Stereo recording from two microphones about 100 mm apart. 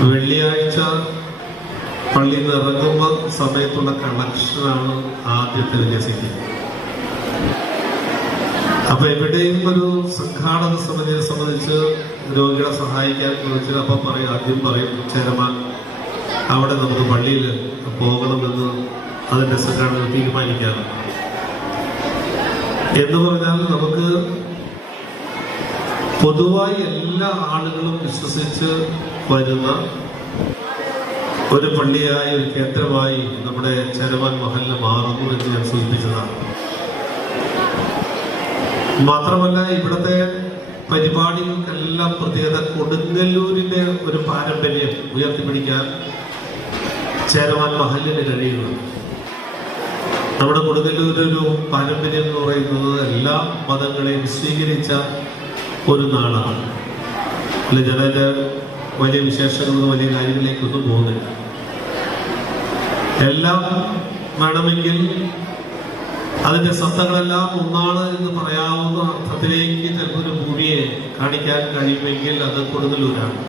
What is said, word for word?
വെള്ളിയാഴ്ച പള്ളി നിറങ്ങുന്ന സമയത്തുള്ള കണക്ഷനാണ് ആദ്യത്തെ വിന്യസിക്കുക. അപ്പൊ എവിടെയും ഒരു സംഘാടക സമിതിയെ സംബന്ധിച്ച് രോഗികളെ സഹായിക്കാൻ ചോദിച്ചത് അപ്പം പറയും, ആദ്യം പറയും ചെയർമാൻ അവിടെ നമുക്ക് പള്ളിയിൽ പോകണമെന്ന് അതിന്റെ സംഘാടകർ തീരുമാനിക്കാറ് എന്ന് പറഞ്ഞാൽ നമുക്ക് പൊതുവായി എല്ലാ ആളുകളും വിശ്വസിച്ച് വരുന്ന ഒരു പള്ളിയായി ഒരു കേന്ദ്രമായി നമ്മുടെ ചെയർമാൻ മഹല്ല് മാറുന്നു എന്ന് ഞാൻ സൂചിപ്പിച്ചതാണ്. മാത്രമല്ല ഇവിടുത്തെ പരിപാടികൾക്കെല്ലാം പ്രത്യേകത കൊടുങ്ങല്ലൂരിന്റെ ഒരു പാരമ്പര്യം ഉയർത്തിപ്പിടിക്കാൻ ചെയർമാൻ മഹല്ലിന് കഴിയുന്നു. നമ്മുടെ കൊടുങ്ങല്ലൂരൊരു പാരമ്പര്യം എന്ന് പറയുന്നത് എല്ലാ മതങ്ങളെയും സ്വീകരിച്ച ഒരു നാടാണ്. അല്ല, ഞാനതിൻ്റെ വലിയ വിശേഷങ്ങളും വലിയ കാര്യങ്ങളിലേക്കൊന്നും പോകുന്നില്ല. എല്ലാം വേണമെങ്കിൽ അതിന്റെ സത്തകളെല്ലാം ഒന്നാണ് എന്ന് പറയാവുന്ന അർത്ഥത്തിലേക്ക് ചിലപ്പോൾ ഒരു ഭൂമിയെ കാണിക്കാൻ കഴിയുമെങ്കിൽ അത് കൊടുങ്ങല്ലൂരാണ്.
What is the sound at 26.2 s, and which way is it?
A man's voice, 25° left (ahead or behind).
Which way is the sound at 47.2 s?
25° left (ahead or behind).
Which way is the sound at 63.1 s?
25° left (ahead or behind).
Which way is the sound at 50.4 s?
25° left (ahead or behind).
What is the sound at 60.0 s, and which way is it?
Mantra, 30° left (ahead or behind).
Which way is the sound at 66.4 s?
30° left (ahead or behind).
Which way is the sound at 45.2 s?
30° left (ahead or behind).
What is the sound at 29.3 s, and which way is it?
A man's voice, 25° left (ahead or behind).